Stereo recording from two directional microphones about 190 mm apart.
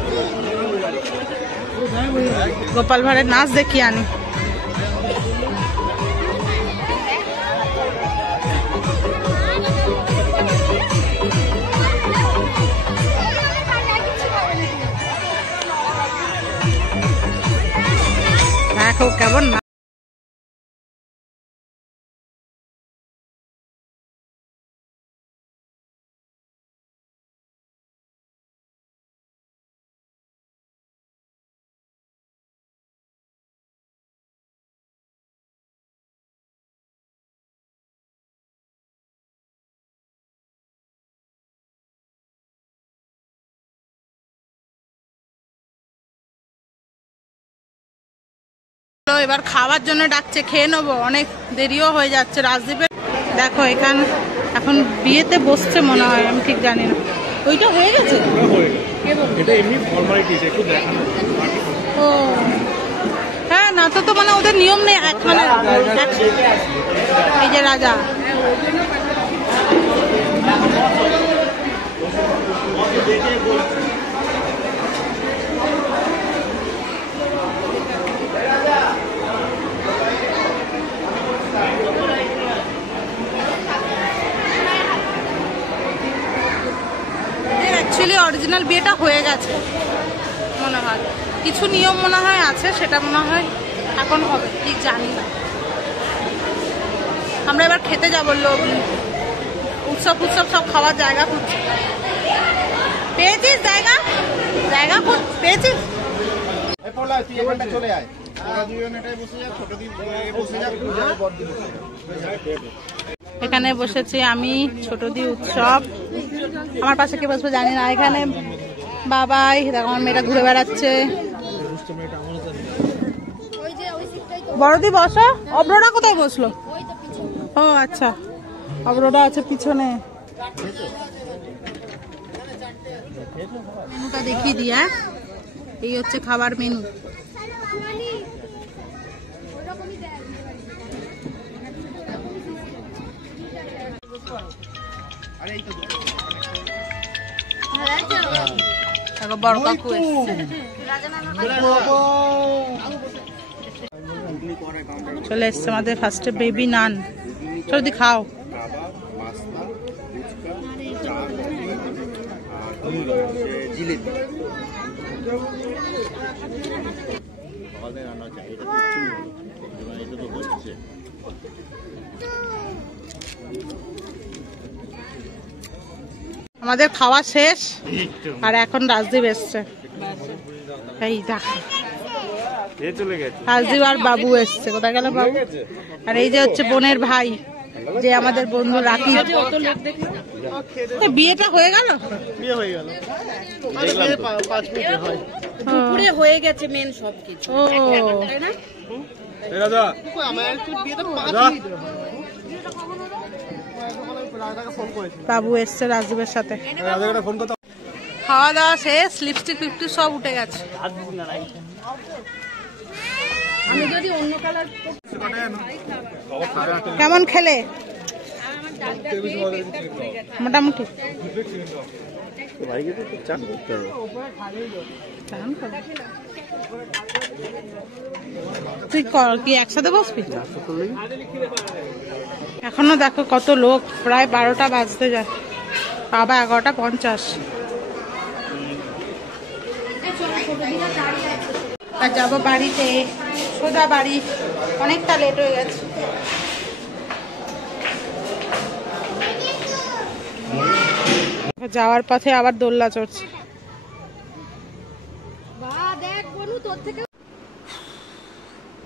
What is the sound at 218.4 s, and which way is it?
Chatter, 30° right (ahead or behind).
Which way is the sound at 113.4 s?
5° right (ahead or behind).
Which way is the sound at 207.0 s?
25° left (ahead or behind).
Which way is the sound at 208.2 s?
Centre (ahead or behind).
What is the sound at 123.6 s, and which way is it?
Chatter, centre (ahead or behind).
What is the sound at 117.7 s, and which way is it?
Speech, centre (ahead or behind).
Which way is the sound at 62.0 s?
25° right (ahead or behind).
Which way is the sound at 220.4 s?
10° right (ahead or behind).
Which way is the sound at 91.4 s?
5° right (ahead or behind).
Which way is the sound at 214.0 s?
45° right (ahead or behind).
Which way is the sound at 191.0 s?
35° right (ahead or behind).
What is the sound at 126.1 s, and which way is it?
Speech, 40° left (ahead or behind).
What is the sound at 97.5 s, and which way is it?
A woman's voice, 5° right (ahead or behind).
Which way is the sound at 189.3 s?
65° right (ahead or behind).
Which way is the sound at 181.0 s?
Centre (ahead or behind).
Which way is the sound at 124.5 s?
15° left (ahead or behind).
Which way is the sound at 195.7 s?
75° right (ahead or behind).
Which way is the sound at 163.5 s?
50° left (ahead or behind).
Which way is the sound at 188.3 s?
15° right (ahead or behind).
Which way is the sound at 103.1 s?
10° right (ahead or behind).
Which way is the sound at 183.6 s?
5° left (ahead or behind).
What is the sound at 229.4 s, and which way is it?
Speech, 45° right (ahead or behind).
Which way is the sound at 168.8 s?
60° right (ahead or behind).